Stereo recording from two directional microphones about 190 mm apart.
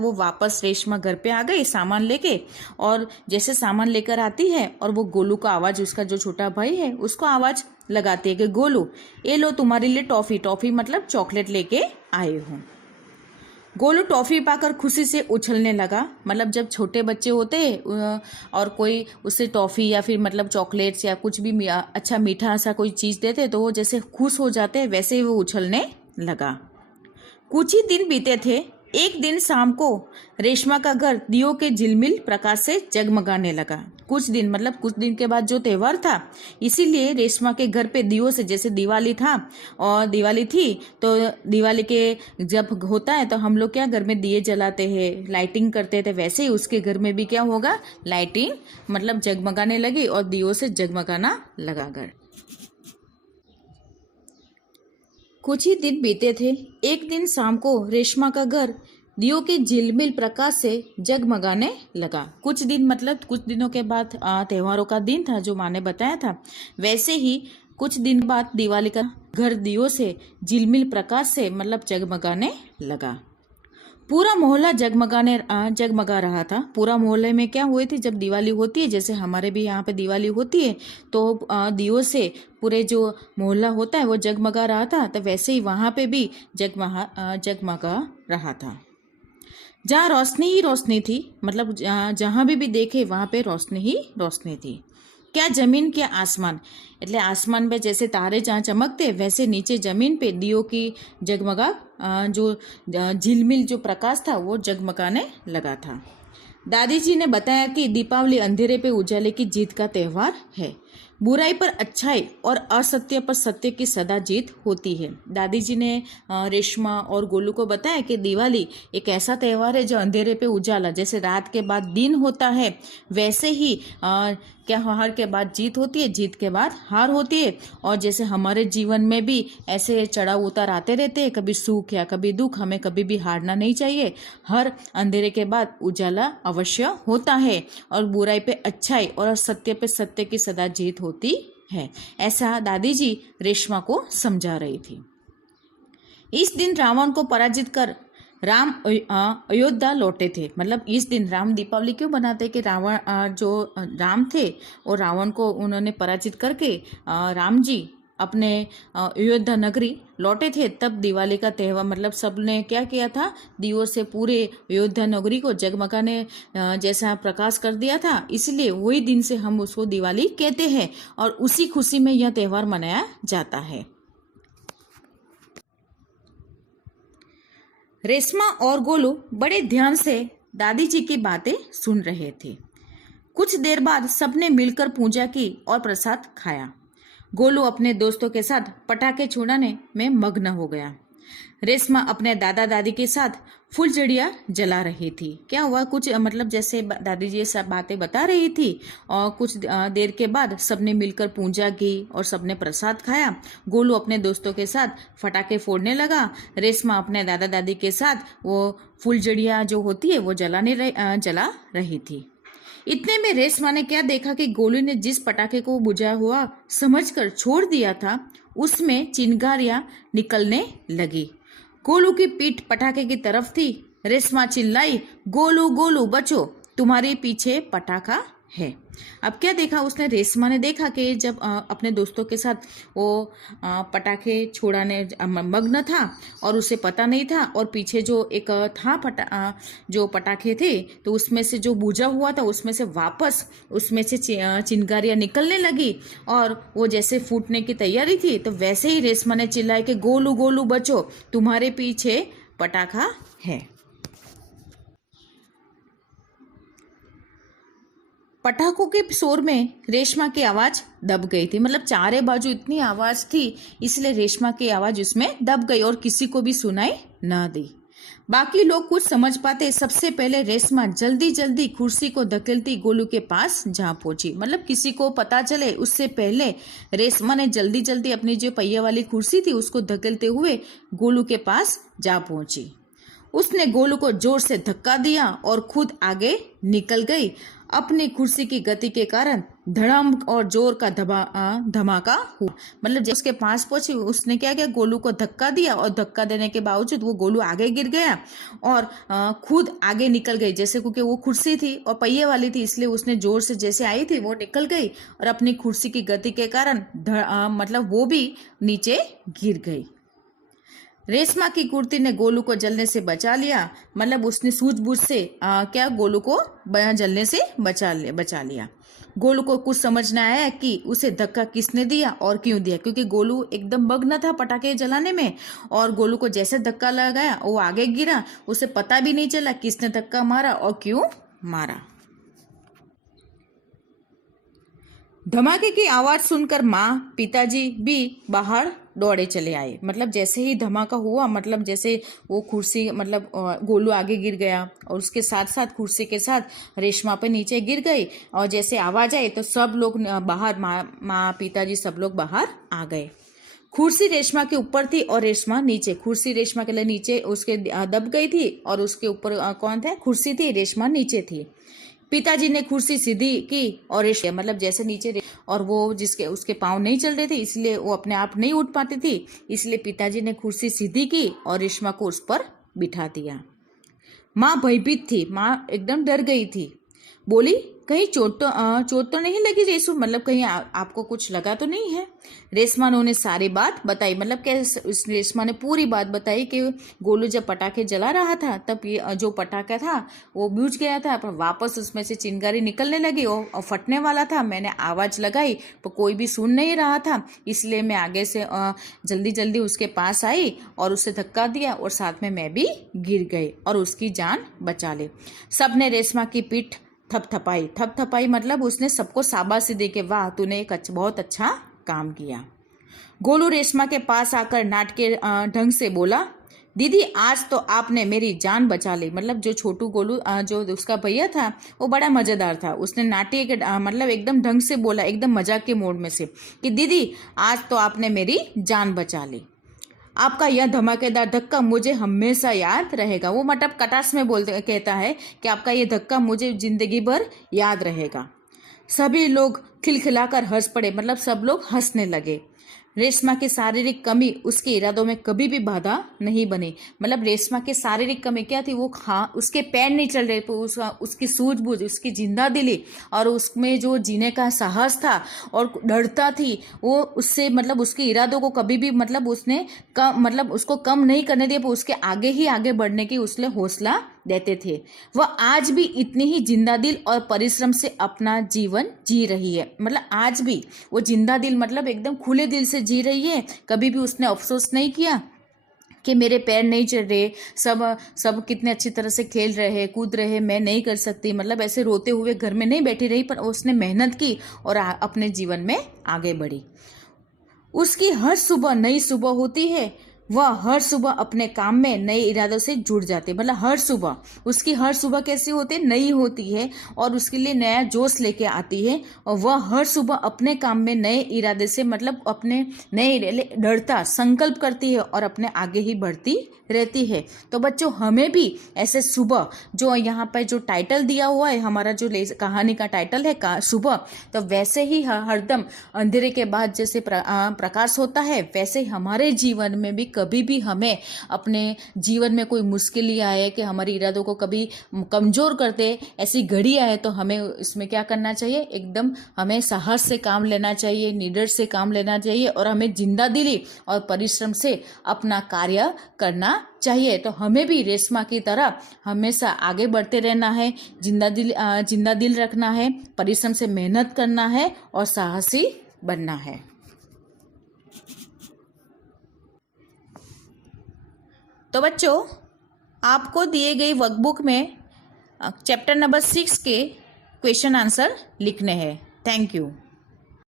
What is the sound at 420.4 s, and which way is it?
A woman's voice, 20° right (ahead or behind).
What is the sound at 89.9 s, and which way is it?
Speech, 30° right (ahead or behind).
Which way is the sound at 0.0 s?
30° right (ahead or behind).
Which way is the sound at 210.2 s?
35° right (ahead or behind).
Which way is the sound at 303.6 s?
40° right (ahead or behind).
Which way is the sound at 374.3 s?
25° right (ahead or behind).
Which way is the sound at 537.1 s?
20° right (ahead or behind).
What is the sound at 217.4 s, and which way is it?
A woman's voice, 30° right (ahead or behind).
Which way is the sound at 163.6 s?
25° right (ahead or behind).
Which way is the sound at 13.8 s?
30° right (ahead or behind).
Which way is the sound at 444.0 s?
25° right (ahead or behind).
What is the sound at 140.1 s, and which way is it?
A woman's voice, 30° right (ahead or behind).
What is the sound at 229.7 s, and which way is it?
A woman's voice, 35° right (ahead or behind).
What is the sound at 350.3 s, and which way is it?
Speech, 20° right (ahead or behind).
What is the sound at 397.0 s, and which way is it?
A woman's voice, 20° right (ahead or behind).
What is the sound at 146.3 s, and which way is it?
Speech, 35° right (ahead or behind).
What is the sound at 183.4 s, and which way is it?
Speech, 35° right (ahead or behind).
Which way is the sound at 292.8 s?
35° right (ahead or behind).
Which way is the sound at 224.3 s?
30° right (ahead or behind).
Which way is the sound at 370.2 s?
25° right (ahead or behind).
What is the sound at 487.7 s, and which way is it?
A woman's voice, 25° right (ahead or behind).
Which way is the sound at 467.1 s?
25° right (ahead or behind).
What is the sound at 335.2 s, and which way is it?
A woman's voice, 25° right (ahead or behind).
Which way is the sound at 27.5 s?
30° right (ahead or behind).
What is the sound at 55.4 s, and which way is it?
A woman's voice, 25° right (ahead or behind).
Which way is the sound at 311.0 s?
40° right (ahead or behind).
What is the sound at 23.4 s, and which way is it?
A woman's voice, 25° right (ahead or behind).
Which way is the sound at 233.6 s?
35° right (ahead or behind).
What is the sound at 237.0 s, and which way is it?
Speech, 60° right (ahead or behind).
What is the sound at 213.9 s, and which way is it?
A woman's voice, 55° right (ahead or behind).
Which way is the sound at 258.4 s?
35° right (ahead or behind).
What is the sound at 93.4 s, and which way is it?
A woman's voice, 25° right (ahead or behind).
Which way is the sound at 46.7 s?
25° right (ahead or behind).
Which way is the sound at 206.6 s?
30° right (ahead or behind).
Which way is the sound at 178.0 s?
30° right (ahead or behind).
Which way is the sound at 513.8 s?
15° right (ahead or behind).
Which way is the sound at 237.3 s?
35° right (ahead or behind).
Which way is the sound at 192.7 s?
60° right (ahead or behind).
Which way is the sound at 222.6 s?
35° right (ahead or behind).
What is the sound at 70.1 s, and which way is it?
A woman's voice, 25° right (ahead or behind).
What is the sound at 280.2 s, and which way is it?
Speech, 35° right (ahead or behind).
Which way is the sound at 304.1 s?
50° right (ahead or behind).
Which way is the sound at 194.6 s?
35° right (ahead or behind).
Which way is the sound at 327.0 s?
40° right (ahead or behind).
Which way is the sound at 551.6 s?
35° right (ahead or behind).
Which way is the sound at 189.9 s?
30° right (ahead or behind).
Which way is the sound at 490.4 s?
25° right (ahead or behind).